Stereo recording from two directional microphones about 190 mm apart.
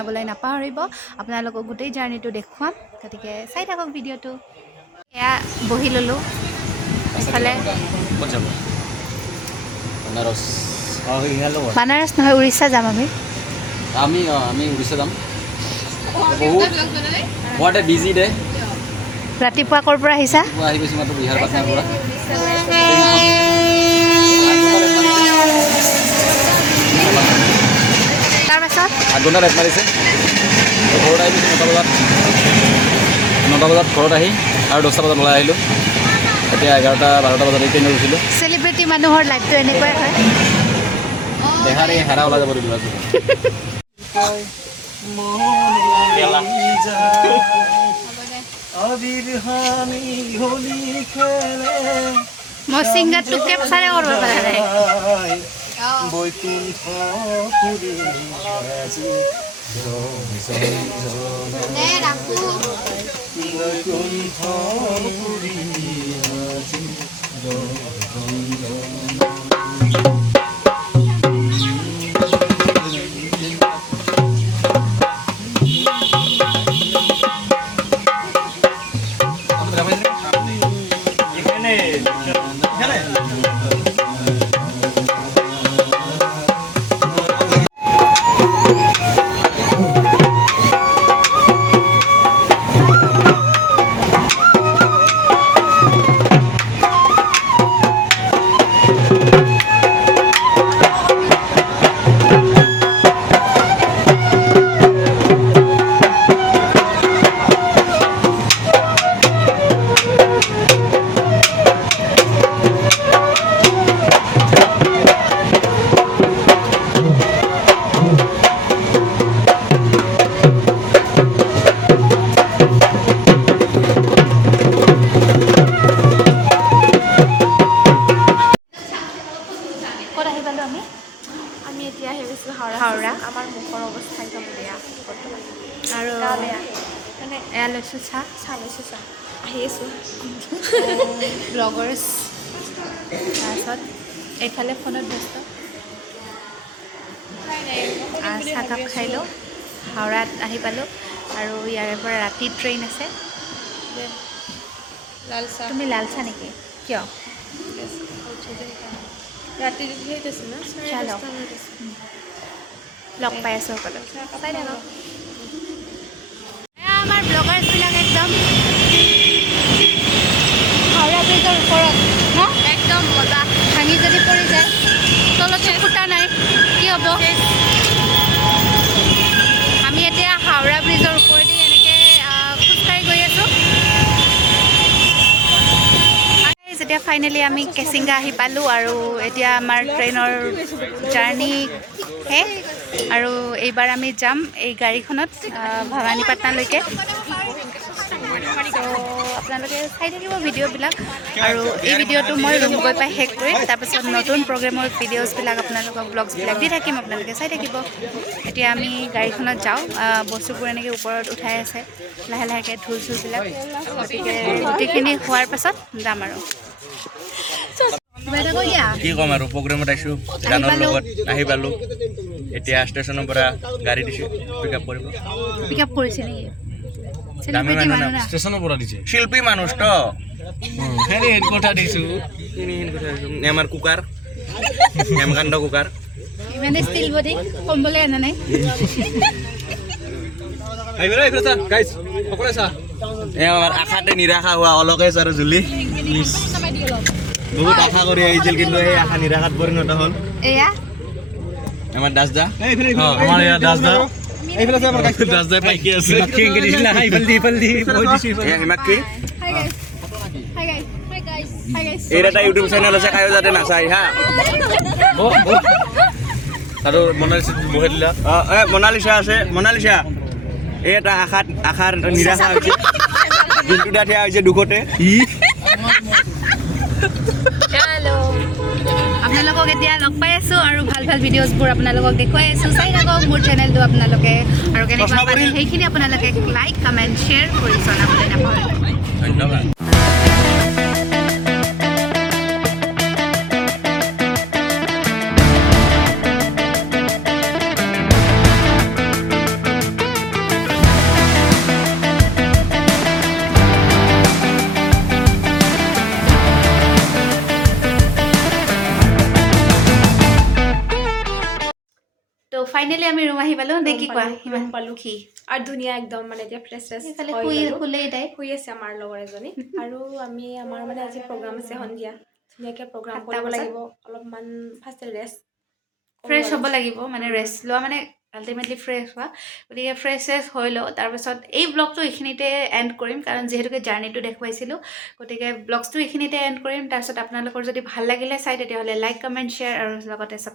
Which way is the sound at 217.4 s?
45° left (ahead or behind).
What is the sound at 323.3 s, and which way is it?
A woman's voice, 10° right (ahead or behind).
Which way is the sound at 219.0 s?
Centre (ahead or behind).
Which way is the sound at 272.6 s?
Centre (ahead or behind).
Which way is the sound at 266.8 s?
65° left (ahead or behind).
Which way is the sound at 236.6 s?
30° right (ahead or behind).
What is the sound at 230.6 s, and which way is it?
Speech, 50° left (ahead or behind).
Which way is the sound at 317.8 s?
15° right (ahead or behind).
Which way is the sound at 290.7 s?
Centre (ahead or behind).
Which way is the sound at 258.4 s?
15° right (ahead or behind).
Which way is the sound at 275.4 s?
50° left (ahead or behind).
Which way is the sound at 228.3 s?
55° left (ahead or behind).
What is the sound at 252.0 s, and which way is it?
A man's voice, 50° right (ahead or behind).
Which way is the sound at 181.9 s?
5° right (ahead or behind).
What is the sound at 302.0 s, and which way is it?
Music, centre (ahead or behind).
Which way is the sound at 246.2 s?
20° left (ahead or behind).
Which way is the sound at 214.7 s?
Centre (ahead or behind).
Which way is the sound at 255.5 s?
30° left (ahead or behind).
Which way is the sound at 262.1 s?
15° right (ahead or behind).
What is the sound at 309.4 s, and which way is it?
Music, centre (ahead or behind).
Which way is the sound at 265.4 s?
50° right (ahead or behind).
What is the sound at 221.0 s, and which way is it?
Speech, 5° left (ahead or behind).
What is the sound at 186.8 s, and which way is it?
A woman's voice, 5° right (ahead or behind).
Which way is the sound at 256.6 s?
55° left (ahead or behind).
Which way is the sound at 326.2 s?
10° right (ahead or behind).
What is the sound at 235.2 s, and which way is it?
Speech, 10° right (ahead or behind).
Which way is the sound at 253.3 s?
10° right (ahead or behind).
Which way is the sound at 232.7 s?
10° right (ahead or behind).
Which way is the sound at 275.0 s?
30° left (ahead or behind).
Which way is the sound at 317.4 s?
15° right (ahead or behind).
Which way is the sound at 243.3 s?
10° right (ahead or behind).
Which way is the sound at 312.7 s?
10° right (ahead or behind).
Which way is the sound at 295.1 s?
Centre (ahead or behind).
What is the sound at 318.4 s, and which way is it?
Speech, 5° left (ahead or behind).